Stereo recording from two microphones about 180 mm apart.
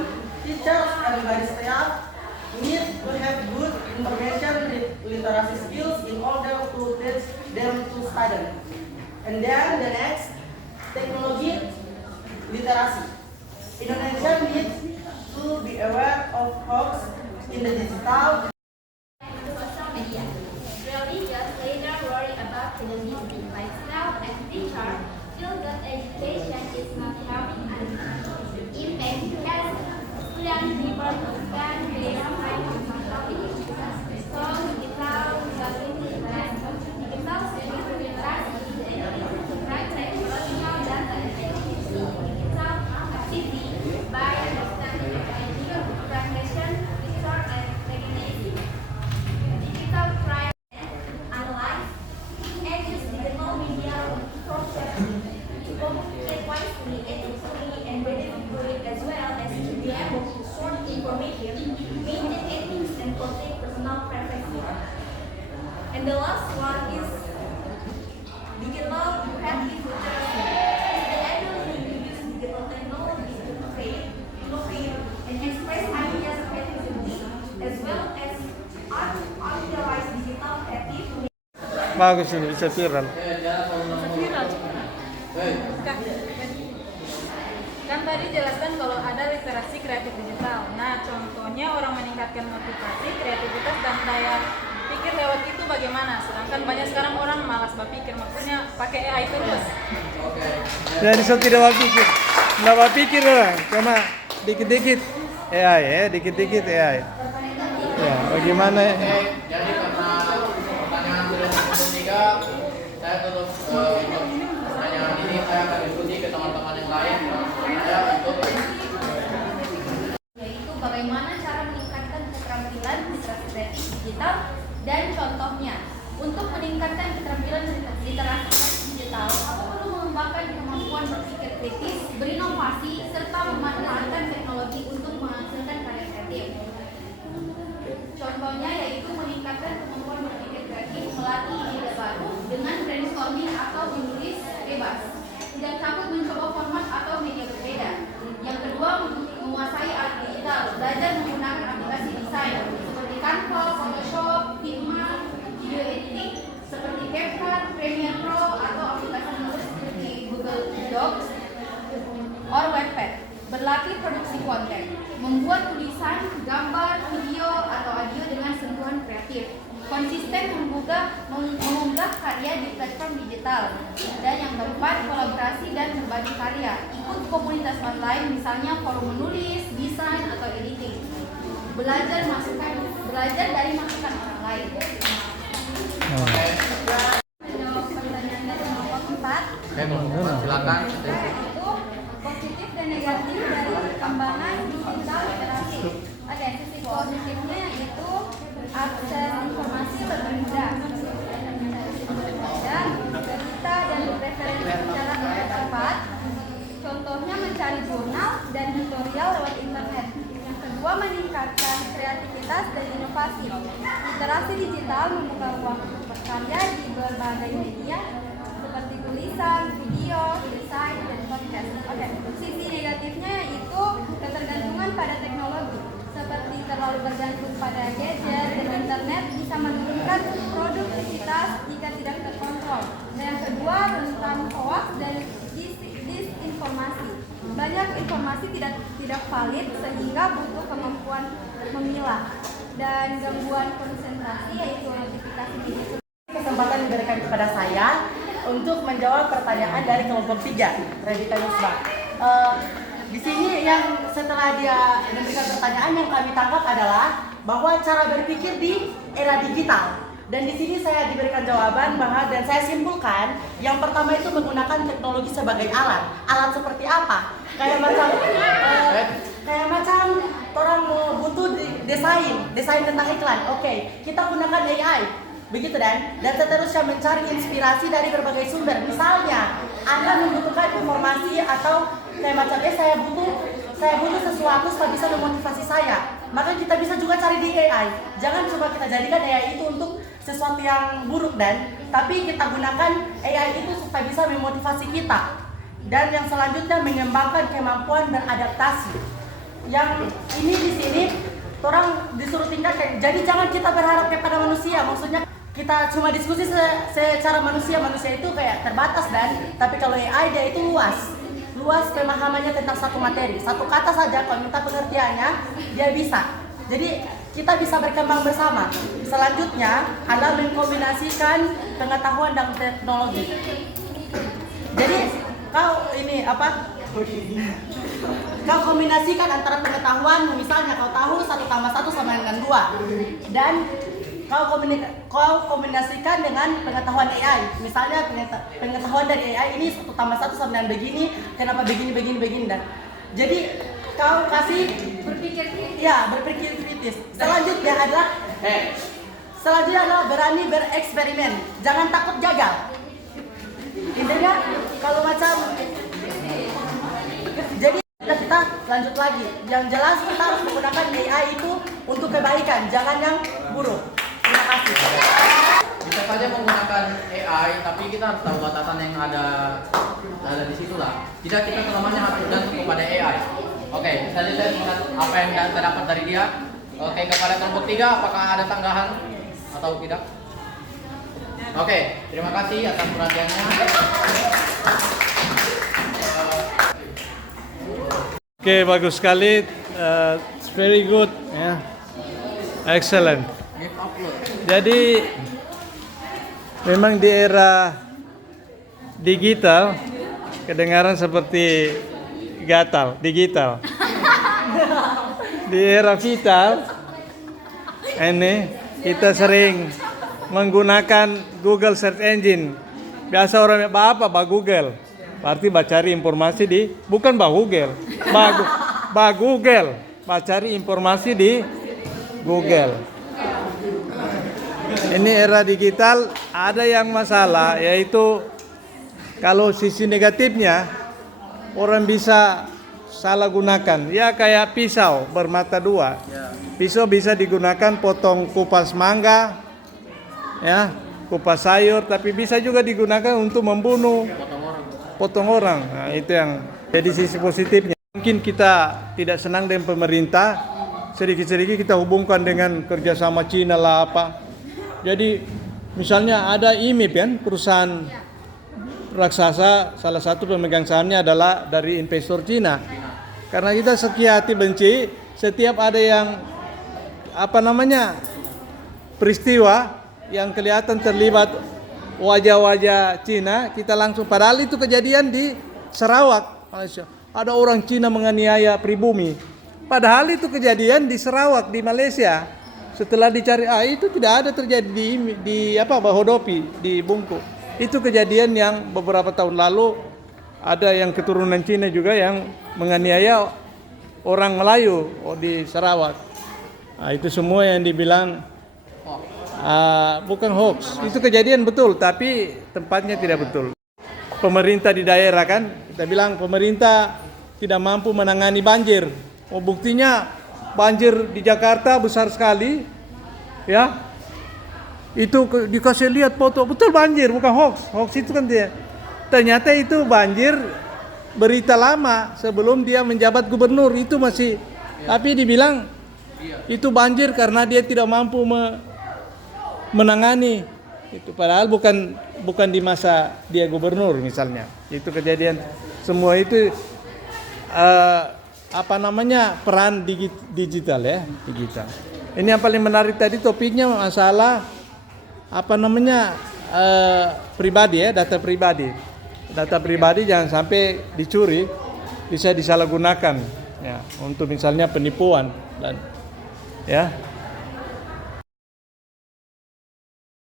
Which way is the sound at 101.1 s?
15° right (ahead or behind).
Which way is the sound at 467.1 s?
20° right (ahead or behind).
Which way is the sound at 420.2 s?
10° right (ahead or behind).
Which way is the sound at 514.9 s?
15° right (ahead or behind).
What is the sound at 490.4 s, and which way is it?
A man's voice, 15° right (ahead or behind).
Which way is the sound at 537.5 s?
15° right (ahead or behind).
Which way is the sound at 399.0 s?
10° right (ahead or behind).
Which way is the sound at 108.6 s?
15° right (ahead or behind).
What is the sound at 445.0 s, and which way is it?
A man's voice, 15° right (ahead or behind).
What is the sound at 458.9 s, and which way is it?
A man's voice, 30° right (ahead or behind).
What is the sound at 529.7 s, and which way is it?
Speech, 30° right (ahead or behind).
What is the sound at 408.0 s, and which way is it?
A man's voice, 10° right (ahead or behind).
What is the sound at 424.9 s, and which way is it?
Speech, 20° right (ahead or behind).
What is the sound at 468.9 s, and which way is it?
A man's voice, 20° right (ahead or behind).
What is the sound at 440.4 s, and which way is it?
Speech, 20° right (ahead or behind).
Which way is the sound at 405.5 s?
10° right (ahead or behind).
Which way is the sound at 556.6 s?
15° right (ahead or behind).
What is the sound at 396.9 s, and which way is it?
A man's voice, 20° right (ahead or behind).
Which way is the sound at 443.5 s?
15° right (ahead or behind).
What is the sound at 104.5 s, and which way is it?
Speech, 15° right (ahead or behind).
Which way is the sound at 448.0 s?
5° right (ahead or behind).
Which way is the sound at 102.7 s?
10° right (ahead or behind).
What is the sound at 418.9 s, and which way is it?
A man's voice, 10° right (ahead or behind).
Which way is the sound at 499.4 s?
25° right (ahead or behind).